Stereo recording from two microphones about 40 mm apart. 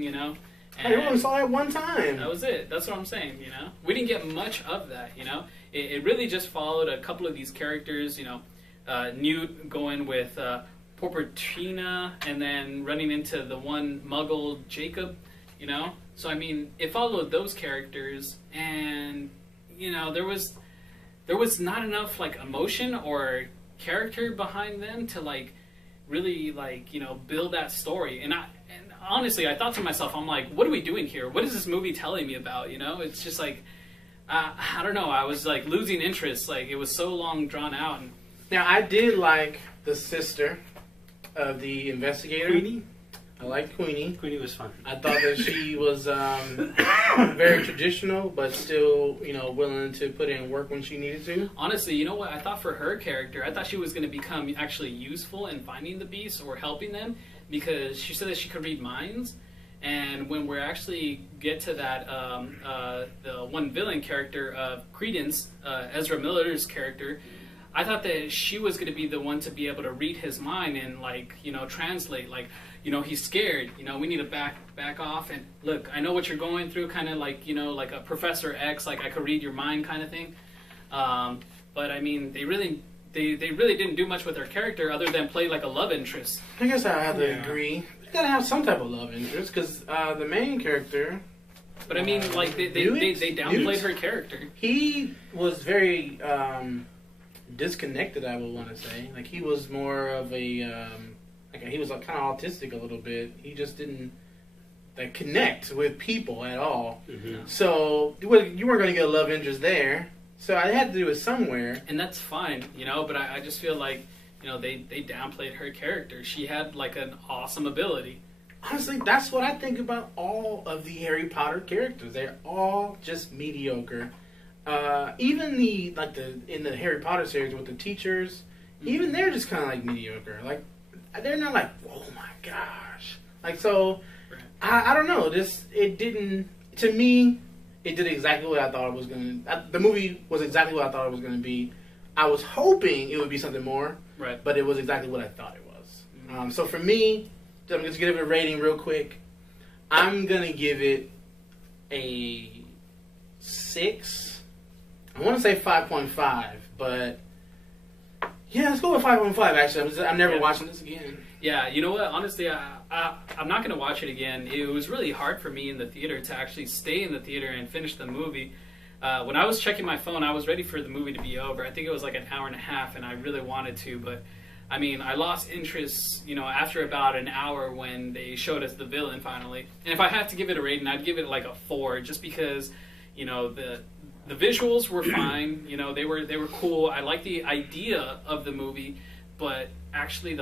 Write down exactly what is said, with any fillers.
you know. And I only saw that one time. That was it. That's what I'm saying, you know. We didn't get much of that, you know. It, it really just followed a couple of these characters, you know. Uh, Newt going with uh, Proserpina and then running into the one Muggle, Jacob, you know. So, I mean, it followed those characters and, you know, there was, there was not enough, like, emotion or character behind them to, like, really, like, you know, build that story. And I... And honestly, I thought to myself, I'm like, what are we doing here? What is this movie telling me about, you know? It's just like, uh, I don't know, I was like losing interest, like it was so long drawn out. And now, I did like the sister of the investigator. Queenie? I liked Queenie. Queenie was fun. I thought that she was um, very traditional, but still, you know, willing to put in work when she needed to. Honestly, you know what? I thought for her character, I thought she was going to become actually useful in finding the beasts or helping them. Because she said that she could read minds, and when we actually get to that, um, uh, the one villain character of Credence, uh, Ezra Miller's character, I thought that she was going to be the one to be able to read his mind and, like, you know, translate, like, you know, he's scared, you know, we need to back back off, and look, I know what you're going through, kind of like, you know, like a Professor X, like I could read your mind kind of thing. Um, but I mean, they really. They, they really didn't do much with their character other than play like a love interest. I guess I have to yeah. agree. You gotta have some type of love interest because uh, the main character. But I mean, uh, like they they, they they downplayed Newt. her character. He was very um, disconnected. I would want to say, like he was more of a um, like he was like, kind of autistic a little bit. He just didn't like connect with people at all. Mm-hmm. So you weren't going to get a love interest there. So I had to do it somewhere. And that's fine, you know, but I, I just feel like, you know, they, they downplayed her character. She had, like, an awesome ability. Honestly, that's what I think about all of the Harry Potter characters. They're all just mediocre. Uh, even the, like, the in the Harry Potter series with the teachers, mm-hmm. even they're just kind of, like, mediocre. Like, they're not like, oh, my gosh. Like, so, right. I, I don't know. This, it didn't, to me... It did exactly what I thought it was going to... The movie was exactly what I thought it was going to be. I was hoping it would be something more, right? But it was exactly what I thought it was. Mm-hmm. um, so for me, I'm going to give it a rating real quick. I'm going to give it a six. I want to say five point five, but... Yeah, let's go with five point five, actually. I'm, just, I'm never yeah. watching this again. Yeah, you know what? Honestly, I, I, I'm not going to watch it again. It was really hard for me in the theater to actually stay in the theater and finish the movie. Uh, when I was checking my phone, I was ready for the movie to be over. I think it was like an hour and a half, and I really wanted to. But, I mean, I lost interest, you know, after about an hour when they showed us the villain finally. And if I had to give it a rating, I'd give it like a four, just because, you know, the... The visuals were fine, you know, they were they were cool. I liked the idea of the movie, but actually the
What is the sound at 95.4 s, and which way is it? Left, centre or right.
Speech, centre.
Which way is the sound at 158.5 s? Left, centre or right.
Centre.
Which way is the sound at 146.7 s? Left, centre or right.
Left.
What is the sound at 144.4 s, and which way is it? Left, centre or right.
Speech, centre.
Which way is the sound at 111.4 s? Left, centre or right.
Centre.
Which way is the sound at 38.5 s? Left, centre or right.
Centre.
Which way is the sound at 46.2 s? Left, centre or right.
Centre.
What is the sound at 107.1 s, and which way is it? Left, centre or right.
Speech, centre.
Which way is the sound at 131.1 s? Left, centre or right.
Centre.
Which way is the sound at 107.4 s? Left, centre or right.
Centre.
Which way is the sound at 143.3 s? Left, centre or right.
Centre.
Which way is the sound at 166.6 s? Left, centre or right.
Centre.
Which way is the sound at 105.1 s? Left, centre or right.
Left.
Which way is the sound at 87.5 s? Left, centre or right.
Centre.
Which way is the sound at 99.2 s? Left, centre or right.
Centre.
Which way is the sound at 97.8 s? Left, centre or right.
Centre.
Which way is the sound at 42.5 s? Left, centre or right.
Centre.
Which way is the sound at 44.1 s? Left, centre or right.
Centre.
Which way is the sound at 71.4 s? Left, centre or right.
Centre.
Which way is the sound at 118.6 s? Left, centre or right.
Centre.